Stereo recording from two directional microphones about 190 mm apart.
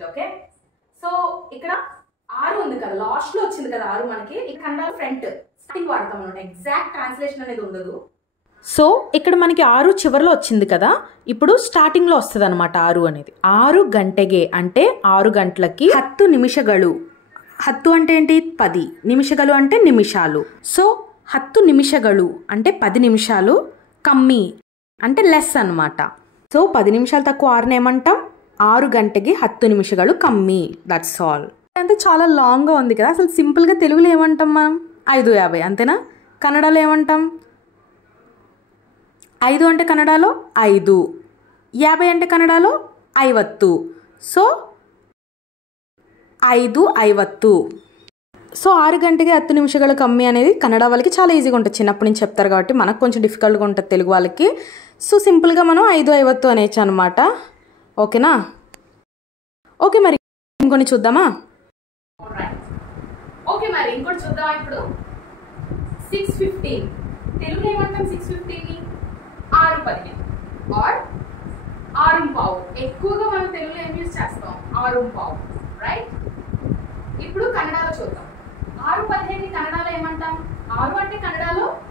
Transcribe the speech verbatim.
Okay so ఇక్కడ ఆరు ఉంది కదా, లాస్ట్ లో వచ్చింది కదా ఆరు మనకి, ఈ ఖండాలు ఫ్రంట్ స్టార్టింగ్ వాడతాం అనమాట, ఎగ్జాక్ట్ ట్రాన్స్లేషన్ అనేది ఉండదు. సో ఇక్కడ మనకి ఆరు చివరిలో వచ్చింది కదా, ఇప్పుడు స్టార్టింగ్లో వస్తుంది అనమాట ఆరు అనేది. ఆరు గంటెಗೆ అంటే ఆరు గంటలకి, హತ್ತು నిమిషಗಳು, హತ್ತು అంటే ఏంటి పది, నిమిషಗಳು అంటే నిమిషాలు. సో హತ್ತು నిమిషಗಳು అంటే పది నిమిషాలు, కమ్మి అంటే లెస్ అనమాట. సో పది నిమిషాలు తక్కువ ఆరుని ఏమంటాం, ఆరు గంటకి హತ್ತು నిమిషಗಳು కమ్మి, దట్స్ ఆల్. అంటే చాలా లాంగ్గా ఉంది కదా, అసలు సింపుల్గా తెలుగులో ఏమంటాం మనం, ఐదు యాభై అంతేనా. కన్నడలో ఏమంటాం, ఐదు అంటే కన్నడలో ఐదు, యాభై అంటే కన్నడలో ఐవత్తు. సో ఐదు ఐవత్తు. సో ఆరు గంటకి హತ್ತು నిమిషಗಳು కమ్మి అనేది కన్నడ వాళ్ళకి చాలా ఈజీగా ఉంటుంది, చిన్నప్పటి నుంచి చెప్తారు కాబట్టి. మనకు కొంచెం డిఫికల్ట్గా ఉంటుంది తెలుగు వాళ్ళకి. సో సింపుల్గా మనం ఐదు ఐవత్తు అనేచ్చు అనమాట. ఓకేనా. ఓకే మరి ఇంకొని చూద్దామా. ఓకే మరి ఇంకోటి చూద్దామా. ఇప్పుడు సిక్స్ ఫిఫ్టీన్ తెలుగులో ఏమంటాం, సిక్స్ ఫిఫ్టీన్ ఆరు పదిహేను ఆర్ ఆరు పావు. ఎక్కువగా మనం తెలుగులో ఏం యూజ్ చేస్తాం, ఆరు పావు, రైట్. ఇప్పుడు కన్నడలో చూద్దాం. ఆరు పదిహేను కన్నడలో ఏమంటాం, ఆరు అంటే కన్నడలో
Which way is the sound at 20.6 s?
45° left (ahead or behind).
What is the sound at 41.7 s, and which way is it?
A woman's voice, 30° left (ahead or behind).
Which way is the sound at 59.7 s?
25° left (ahead or behind).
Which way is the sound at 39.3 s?
25° left (ahead or behind).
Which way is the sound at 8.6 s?
35° left (ahead or behind).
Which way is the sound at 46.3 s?
30° left (ahead or behind).